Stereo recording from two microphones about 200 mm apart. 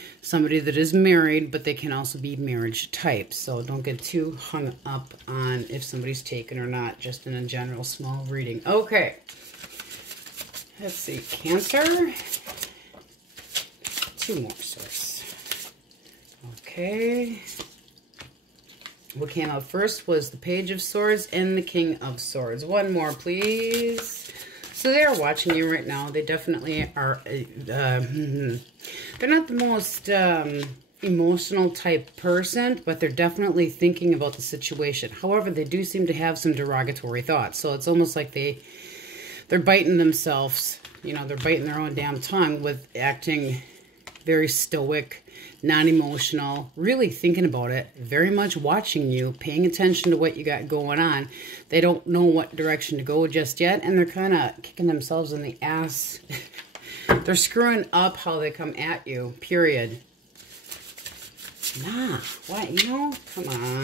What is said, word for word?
somebody that is married, but they can also be marriage type. So don't get too hung up on if somebody's taken or not, just in a general small reading. Okay. Let's see. Cancer. Two more, source. Okay. What came out first was the Page of Swords and the King of Swords. One more, please. So they're watching you right now. They definitely are, uh, they're not the most um, emotional type person, but they're definitely thinking about the situation. However, they do seem to have some derogatory thoughts. So it's almost like they, they're biting themselves, you know, they're biting their own damn tongue with acting very stoic, non-emotional, really thinking about it, very much watching you, paying attention to what you got going on. They don't know what direction to go just yet, and they're kind of kicking themselves in the ass. They're screwing up how they come at you, period. Nah, what, you know? Come on.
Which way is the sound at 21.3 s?
55° right (ahead or behind).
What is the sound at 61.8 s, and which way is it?
Speech, 55° right (ahead or behind).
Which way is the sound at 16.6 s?
50° right (ahead or behind).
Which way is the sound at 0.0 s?
55° right (ahead or behind).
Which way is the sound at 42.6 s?
50° right (ahead or behind).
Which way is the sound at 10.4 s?
55° right (ahead or behind).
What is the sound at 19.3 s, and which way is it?
Speech, 50° right (ahead or behind).